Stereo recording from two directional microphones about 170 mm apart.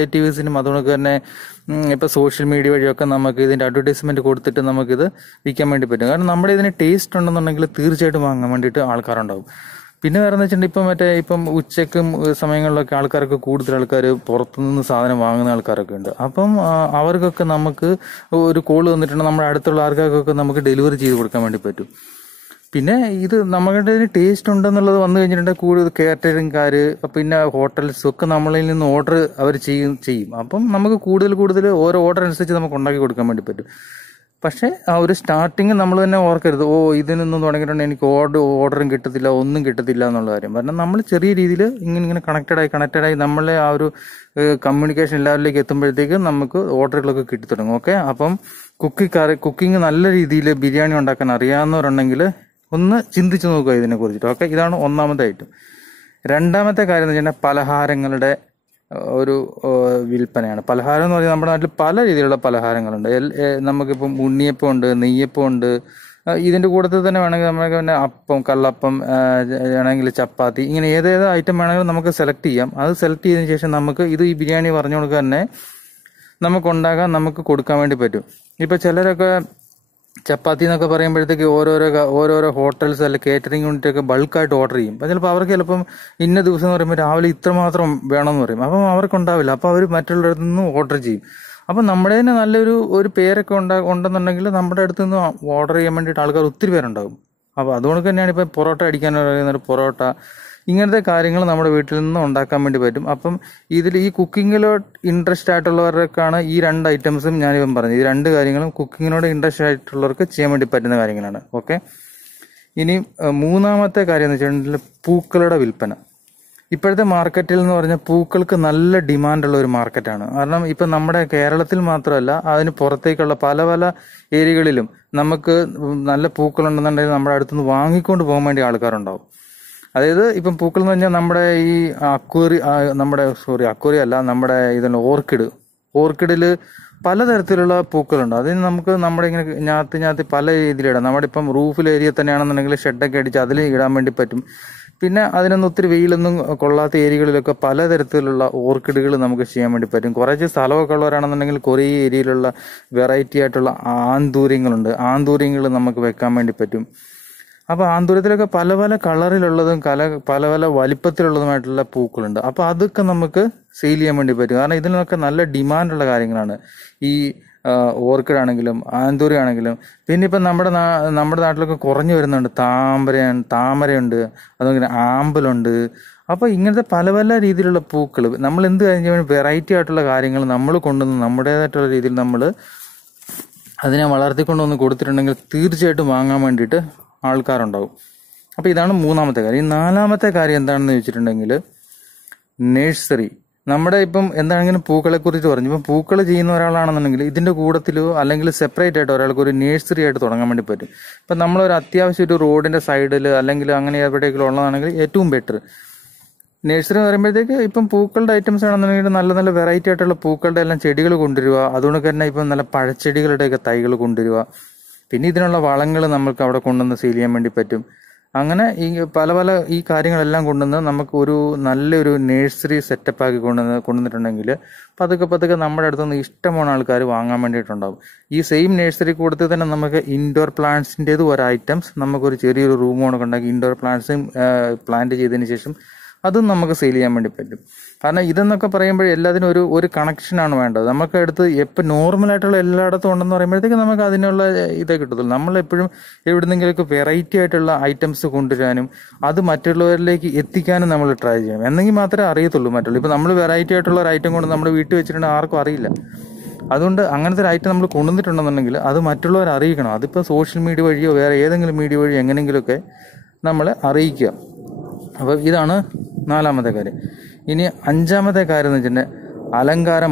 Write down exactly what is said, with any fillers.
ക്രിയേറ്റീവ്സിനും അതുകൊണ്ട് തന്നെ ഇപ്പോൾ സോഷ്യൽ മീഡിയ വഴിയൊക്കെ നമുക്ക് ഇതിൻ്റെ അഡ്വർടൈസ്മെൻറ്റ് കൊടുത്തിട്ട് നമുക്കിത് വിൽക്കാൻ വേണ്ടി പറ്റും. കാരണം നമ്മുടെ ഇതിന് ടേസ്റ്റ് ഉണ്ടെന്നുണ്ടെങ്കിൽ തീർച്ചയായിട്ടും വാങ്ങാൻ വേണ്ടിയിട്ട് ആൾക്കാരുണ്ടാവും. പിന്നെ വേറെ എന്ന് വെച്ചിട്ടുണ്ടെങ്കിൽ ഇപ്പം മറ്റേ ഇപ്പം ഉച്ചക്കും സമയങ്ങളിലൊക്കെ ആൾക്കാരൊക്കെ കൂടുതൽ ആൾക്കാർ പുറത്തുനിന്ന് സാധനം വാങ്ങുന്ന ആൾക്കാരൊക്കെ ഉണ്ട്. അപ്പം അവർക്കൊക്കെ നമുക്ക് ഒരു കോൾ വന്നിട്ടുണ്ടെങ്കിൽ നമ്മുടെ അടുത്തുള്ള ആൾക്കാർക്കൊക്കെ നമുക്ക് ഡെലിവറി ചെയ്ത് കൊടുക്കാൻ വേണ്ടി പറ്റും. പിന്നെ ഇത് നമ്മുടെ ടേസ്റ്റ് ഉണ്ടെന്നുള്ളത് വന്നു കഴിഞ്ഞിട്ടുണ്ടെങ്കിൽ കൂടുതൽ കാറ്ററിംഗുകാർ പിന്നെ ഹോട്ടൽസും ഒക്കെ നമ്മളിൽ നിന്ന് ഓർഡർ അവർ ചെയ്യും ചെയ്യും അപ്പം നമുക്ക് കൂടുതൽ കൂടുതൽ ഓരോ ഓർഡർ അനുസരിച്ച് നമുക്ക് ഉണ്ടാക്കി കൊടുക്കാൻ വേണ്ടി പറ്റും. പക്ഷേ ആ ഒരു സ്റ്റാർട്ടിങ് നമ്മൾ തന്നെ ഓർക്കരുത്, ഓ ഇതിനൊന്നും തുടങ്ങിയിട്ടുണ്ടെങ്കിൽ എനിക്ക് ഓർഡർ ഓർഡറും കിട്ടത്തില്ല ഒന്നും കിട്ടത്തില്ല എന്നുള്ള കാര്യം. കാരണം നമ്മൾ ചെറിയ രീതിയിൽ ഇങ്ങനെ ഇങ്ങനെ കണക്റ്റഡായി കണക്റ്റഡായി നമ്മളെ ആ ഒരു കമ്മ്യൂണിക്കേഷൻ എല്ലാവരിലേക്ക് എത്തുമ്പോഴത്തേക്ക് നമുക്ക് ഓർഡറുകളൊക്കെ കിട്ടി തുടങ്ങും. ഓക്കെ, അപ്പം കുക്കിംഗ് കുക്കിംഗ് നല്ല രീതിയിൽ ബിരിയാണി ഉണ്ടാക്കാൻ അറിയാവുന്നവരുണ്ടെങ്കിൽ ഒന്ന് ചിന്തിച്ചു നോക്കുക ഇതിനെ കുറിച്ചിട്ട്. ഓക്കെ, ഇതാണ് ഒന്നാമത്തെ ഐറ്റം. രണ്ടാമത്തെ കാര്യം എന്ന് വെച്ചാൽ പലഹാരങ്ങളുടെ ഒരു വിൽപ്പനയാണ്. പലഹാരം എന്ന് പറഞ്ഞാൽ നമ്മുടെ നാട്ടിൽ പല രീതിയിലുള്ള പലഹാരങ്ങളുണ്ട്. നമുക്കിപ്പം ഉണ്ണിയപ്പം ഉണ്ട്, നെയ്യപ്പം ഉണ്ട്. ഇതിൻ്റെ കൂട്ടത്തിൽ തന്നെ വേണമെങ്കിൽ നമുക്ക് പിന്നെ അപ്പം, കള്ളപ്പം, വേണമെങ്കിൽ ചപ്പാത്തി, ഇങ്ങനെ ഏതേത് ഐറ്റം വേണമെങ്കിലും നമുക്ക് സെലക്ട് ചെയ്യാം. അത് സെലക്ട് ചെയ്തതിന് ശേഷം നമുക്ക് ഇത് ഈ ബിരിയാണി പറഞ്ഞു കൊടുക്കാൻ തന്നെ നമുക്ക് ഉണ്ടാക്കാൻ നമുക്ക് കൊടുക്കാൻ വേണ്ടി പറ്റും. ഇപ്പം ചിലരൊക്കെ ചപ്പാത്തി എന്നൊക്കെ പറയുമ്പോഴത്തേക്ക് ഓരോരോ ഓരോരോ ഹോട്ടൽസ് അല്ലെ കേറ്ററിംഗ് യൂണിറ്റൊക്കെ ബൾക്കായിട്ട് ഓർഡർ ചെയ്യും. അപ്പം ചിലപ്പോൾ അവർക്ക് ചിലപ്പം ഇന്ന ദിവസം എന്ന് പറയുമ്പോൾ രാവിലെ ഇത്രമാത്രം വേണമെന്ന് പറയും. അപ്പം അവർക്കുണ്ടാവില്ല. അപ്പോൾ അവർ മറ്റുള്ളവരിൽ നിന്നും ഓർഡർ ചെയ്യും. അപ്പം നമ്മുടെ തന്നെ നല്ലൊരു ഒരു പേരൊക്കെ ഉണ്ടാ ഉണ്ടെന്നുണ്ടെങ്കിൽ നമ്മുടെ അടുത്ത് നിന്ന് ഓർഡർ ചെയ്യാൻ വേണ്ടിയിട്ട് ആൾക്കാർ ഒത്തിരി പേരുണ്ടാകും. അപ്പോൾ അതുകൊണ്ട് തന്നെയാണ് ഇപ്പം പൊറോട്ട അടിക്കാൻ പറയുന്നത്. പൊറോട്ട ഇങ്ങനത്തെ കാര്യങ്ങൾ നമ്മുടെ വീട്ടിൽ നിന്ന് ഉണ്ടാക്കാൻ വേണ്ടി പറ്റും. അപ്പം ഇതിൽ ഈ കുക്കിങ്ങിലോട്ട് ഇൻട്രസ്റ്റ് ആയിട്ടുള്ളവർക്കാണ് ഈ രണ്ട് ഐറ്റംസും ഞാനിപ്പം പറഞ്ഞത്. ഈ രണ്ട് കാര്യങ്ങളും കുക്കിങ്ങിനോട് ഇൻട്രസ്റ്റ് ആയിട്ടുള്ളവർക്ക് ചെയ്യാൻ വേണ്ടി പറ്റുന്ന കാര്യങ്ങളാണ്. ഓക്കെ, ഇനി മൂന്നാമത്തെ കാര്യം എന്ന് വെച്ചിട്ടുണ്ടെങ്കിൽ പൂക്കളുടെ വിൽപ്പന. ഇപ്പോഴത്തെ മാർക്കറ്റിൽ എന്ന് പറഞ്ഞാൽ പൂക്കൾക്ക് നല്ല ഡിമാൻഡുള്ള ഒരു മാർക്കറ്റാണ്. കാരണം ഇപ്പം നമ്മുടെ കേരളത്തിൽ മാത്രമല്ല, അതിന് പുറത്തേക്കുള്ള പല പല ഏരിയകളിലും നമുക്ക് നല്ല പൂക്കളുണ്ടെന്നുണ്ടെങ്കിൽ നമ്മുടെ അടുത്തുനിന്ന് വാങ്ങിക്കൊണ്ട് പോകാൻ വേണ്ടി ആൾക്കാരുണ്ടാവും. അതായത് ഇപ്പം പൂക്കൾ എന്ന് പറഞ്ഞാൽ നമ്മുടെ ഈ അക്വേറി നമ്മുടെ സോറി അക്വേറി അല്ല നമ്മുടെ ഇതല്ല ഓർക്കിഡ് ഓർക്കിഡിൽ പലതരത്തിലുള്ള പൂക്കളുണ്ട്. അതിന് നമുക്ക് നമ്മുടെ ഇങ്ങനെ ഞാത്തി ഞാത്തി പല രീതിയിലിടാം. നമ്മുടെ ഇപ്പം റൂഫിൽ ഏരിയ തന്നെയാണെന്നുണ്ടെങ്കിൽ ഷെഡൊക്കെ അടിച്ച് അതിൽ ഇടാൻ വേണ്ടി പറ്റും. പിന്നെ അതിനൊന്നും ഒത്തിരി വെയിലൊന്നും കൊള്ളാത്ത ഏരിയകളിലൊക്കെ പലതരത്തിലുള്ള ഓർക്കിഡുകൾ നമുക്ക് ചെയ്യാൻ വേണ്ടി പറ്റും. കുറച്ച് സ്ഥലമൊക്കെ ഉള്ളവരാണെന്നുണ്ടെങ്കിൽ കുറേ ഏരിയയിലുള്ള വെറൈറ്റി ആയിട്ടുള്ള ആന്തൂര്യങ്ങളുണ്ട്. ആന്തൂര്യങ്ങൾ നമുക്ക് വെക്കാൻ വേണ്ടി പറ്റും. അപ്പോൾ ആന്തൂര്യത്തിലൊക്കെ പല പല കളറിലുള്ളതും കല പല പല വലിപ്പത്തിലുള്ളതുമായിട്ടുള്ള പൂക്കളുണ്ട്. അപ്പോൾ അതൊക്കെ നമുക്ക് സെയിൽ ചെയ്യാൻ വേണ്ടി പറ്റും. കാരണം ഇതിനൊക്കെ നല്ല ഡിമാൻഡുള്ള കാര്യങ്ങളാണ്. ഈ ഓർക്കിഡ് ആണെങ്കിലും ആന്തൂരി ആണെങ്കിലും. പിന്നെ ഇപ്പം നമ്മുടെ നമ്മുടെ നാട്ടിലൊക്കെ കുറഞ്ഞു വരുന്നുണ്ട്. താമര താമരയുണ്ട് അതുപോലെ ആമ്പലുണ്ട്. അപ്പോൾ ഇങ്ങനത്തെ പല പല രീതിയിലുള്ള പൂക്കൾ നമ്മൾ എന്ത് കാര്യം ചെയ്യുമ്പോൾ വെറൈറ്റി ആയിട്ടുള്ള കാര്യങ്ങൾ നമ്മൾ കൊണ്ടുവന്ന് നമ്മുടേതായിട്ടുള്ള രീതിയിൽ നമ്മൾ അതിനെ വളർത്തിക്കൊണ്ടുവന്ന് കൊടുത്തിട്ടുണ്ടെങ്കിൽ തീർച്ചയായിട്ടും വാങ്ങാൻ വേണ്ടിയിട്ട് ആൾക്കാരുണ്ടാവും. അപ്പോൾ ഇതാണ് മൂന്നാമത്തെ കാര്യം. നാലാമത്തെ കാര്യം എന്താണെന്ന് ചോദിച്ചിട്ടുണ്ടെങ്കിൽ നഴ്സറി. നമ്മുടെ ഇപ്പം എന്താണെങ്കിലും പൂക്കളെ കുറിച്ച് പറഞ്ഞു. ഇപ്പം പൂക്കൾ ചെയ്യുന്ന ഒരാളാണെന്നുണ്ടെങ്കിൽ ഇതിന്റെ കൂട്ടത്തിലോ അല്ലെങ്കിൽ സെപ്പറേറ്റ് ആയിട്ട് ഒരാൾക്ക് ഒരു നഴ്സറി ആയിട്ട് തുടങ്ങാൻ വേണ്ടി പറ്റും. ഇപ്പം നമ്മളൊരു അത്യാവശ്യം ഒരു റോഡിന്റെ സൈഡിൽ അല്ലെങ്കിൽ അങ്ങനെ എവിടെയെങ്കിലും ഉള്ളതാണെങ്കിൽ ഏറ്റവും ബെറ്റർ. നഴ്സറി എന്ന് പറയുമ്പോഴത്തേക്ക് ഇപ്പം പൂക്കളുടെ ഐറ്റംസ് ആണെന്നുണ്ടെങ്കിൽ നല്ല നല്ല വെറൈറ്റി ആയിട്ടുള്ള പൂക്കളുടെ എല്ലാം ചെടികൾ കൊണ്ടുവരിക. അതുകൊണ്ട് തന്നെ ഇപ്പം നല്ല പഴച്ചെടികളുടെയൊക്കെ തൈകൾ കൊണ്ടുവരിക. പിന്നെ ഇതിനുള്ള വളങ്ങൾ നമുക്ക് അവിടെ കൊണ്ടുവന്ന് സെയിൽ ചെയ്യാൻ വേണ്ടി പറ്റും. അങ്ങനെ ഈ പല പല ഈ കാര്യങ്ങളെല്ലാം കൊണ്ടുവന്ന് നമുക്ക് ഒരു നല്ലൊരു നഴ്സറി സെറ്റപ്പ് ആക്കി കൊണ്ടുവന്ന് കൊണ്ടുവന്നിട്ടുണ്ടെങ്കിൽ പതുക്കെ പതുക്കെ നമ്മുടെ അടുത്തുനിന്ന് ഇഷ്ടമാണ് ആൾക്കാർ വാങ്ങാൻ വേണ്ടിയിട്ടുണ്ടാകും. ഈ സെയിം നഴ്സറി കൂടത്തിൽ തന്നെ നമുക്ക് ഇൻഡോർ പ്ലാന്റ്സിൻ്റെത് ഒരു ഐറ്റംസ് നമുക്കൊരു ചെറിയൊരു റൂമോണൊക്കെ ഉണ്ടാക്കി ഇൻഡോർ പ്ലാന്റ്സും പ്ലാന്റ് ചെയ്തതിന് ശേഷം അതും നമുക്ക് സെയിൽ ചെയ്യാൻ വേണ്ടി പറ്റും. കാരണം ഇതെന്നൊക്കെ പറയുമ്പോൾ എല്ലാത്തിനും ഒരു ഒരു കണക്ഷനാണ് വേണ്ടത്. നമുക്ക് അടുത്ത് എപ്പോൾ നോർമലായിട്ടുള്ള എല്ലായിടത്തും ഉണ്ടെന്ന് പറയുമ്പോഴത്തേക്ക് നമുക്ക് അതിനുള്ള ഇതേ കിട്ടത്തുള്ളൂ. നമ്മളെപ്പോഴും എവിടുന്നെങ്കിലൊക്കെ വെറൈറ്റി ആയിട്ടുള്ള ഐറ്റംസ് കൊണ്ടുവരാനും അത് മറ്റുള്ളവരിലേക്ക് എത്തിക്കാനും നമ്മൾ ട്രൈ ചെയ്യണം. എന്നെങ്കിൽ മാത്രമേ അറിയത്തുള്ളൂ മറ്റുള്ളൂ. ഇപ്പോൾ നമ്മൾ വെറൈറ്റി ആയിട്ടുള്ള ഒരു ഐറ്റം കൊണ്ട് നമ്മുടെ വീട്ടിൽ വെച്ചിട്ടുണ്ടെങ്കിൽ ആർക്കും അറിയില്ല. അതുകൊണ്ട് അങ്ങനത്തെ ഒരു ഐറ്റം നമ്മൾ കൊണ്ടുവന്നിട്ടുണ്ടെന്നുണ്ടെങ്കിൽ അത് മറ്റുള്ളവരെ അറിയിക്കണം. അതിപ്പോൾ സോഷ്യൽ മീഡിയ വഴിയോ വേറെ ഏതെങ്കിലും മീഡിയ വഴിയോ എങ്ങനെയെങ്കിലുമൊക്കെ നമ്മളെ അറിയിക്കുക. അപ്പോൾ ഇതാണ് നാലാമത്തെ കാര്യം. ഇനി അഞ്ചാമത്തെ കാര്യം എന്ന് വെച്ചിട്ടുണ്ടെങ്കിൽ അലങ്കാരം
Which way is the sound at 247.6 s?
20° left (ahead or behind).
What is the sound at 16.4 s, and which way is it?
Speech, 25° left (ahead or behind).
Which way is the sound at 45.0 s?
15° left (ahead or behind).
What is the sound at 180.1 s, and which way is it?
Speech, 20° left (ahead or behind).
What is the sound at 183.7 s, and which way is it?
Speech, 30° left (ahead or behind).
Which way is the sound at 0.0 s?
35° left (ahead or behind).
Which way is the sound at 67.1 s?
15° left (ahead or behind).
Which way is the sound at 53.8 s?
5° left (ahead or behind).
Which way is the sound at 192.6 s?
15° left (ahead or behind).